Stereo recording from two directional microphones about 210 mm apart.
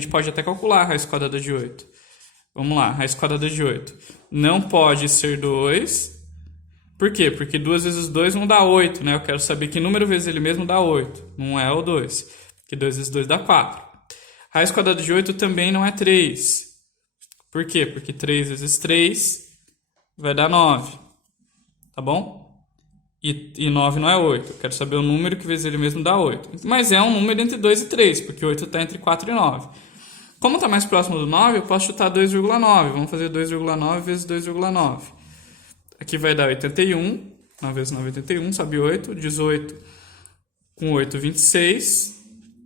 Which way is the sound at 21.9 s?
30° left (ahead or behind).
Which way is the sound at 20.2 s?
30° left (ahead or behind).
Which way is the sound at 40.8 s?
45° left (ahead or behind).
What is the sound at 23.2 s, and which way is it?
A man's voice, 25° left (ahead or behind).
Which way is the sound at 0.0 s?
40° left (ahead or behind).